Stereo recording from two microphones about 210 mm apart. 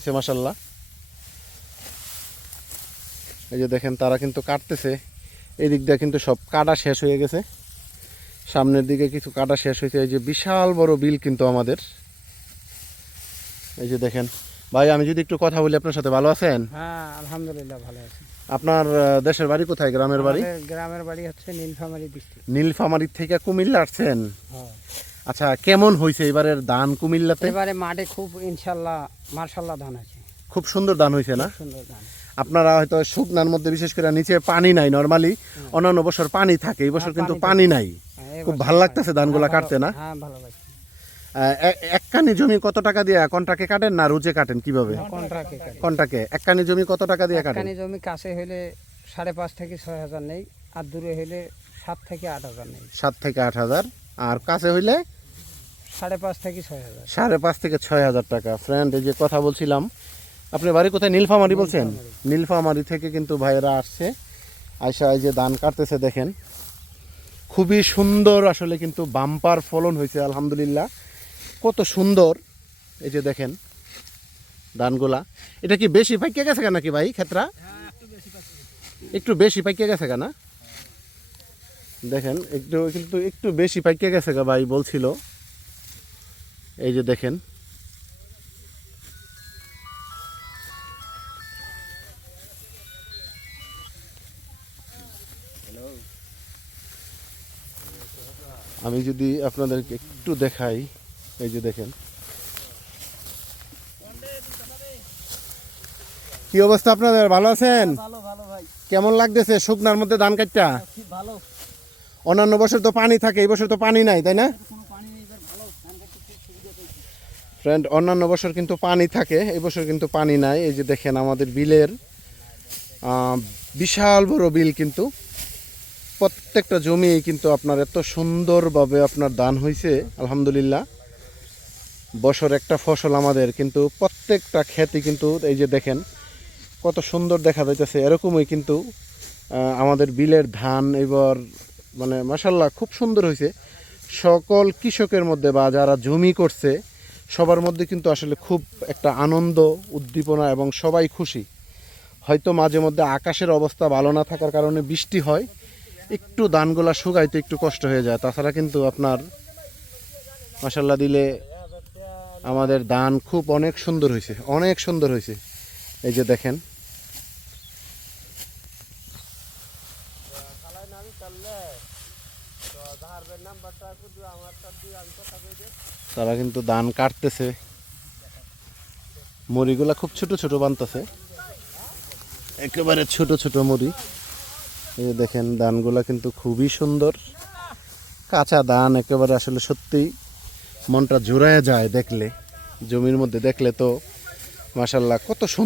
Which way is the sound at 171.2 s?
5° left (ahead or behind).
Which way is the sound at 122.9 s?
Centre (ahead or behind).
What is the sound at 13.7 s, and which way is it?
A man's voice, centre (ahead or behind).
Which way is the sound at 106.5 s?
15° right (ahead or behind).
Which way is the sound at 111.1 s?
20° right (ahead or behind).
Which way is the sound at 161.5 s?
25° left (ahead or behind).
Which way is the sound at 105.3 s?
20° right (ahead or behind).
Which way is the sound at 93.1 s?
30° left (ahead or behind).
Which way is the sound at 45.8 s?
15° right (ahead or behind).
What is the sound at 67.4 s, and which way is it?
Speech, centre (ahead or behind).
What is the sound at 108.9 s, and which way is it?
A man's voice, 20° right (ahead or behind).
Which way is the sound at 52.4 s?
Centre (ahead or behind).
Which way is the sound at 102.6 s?
15° right (ahead or behind).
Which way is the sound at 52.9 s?
15° right (ahead or behind).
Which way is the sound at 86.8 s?
5° right (ahead or behind).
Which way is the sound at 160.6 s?
5° right (ahead or behind).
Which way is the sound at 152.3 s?
5° right (ahead or behind).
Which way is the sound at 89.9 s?
15° left (ahead or behind).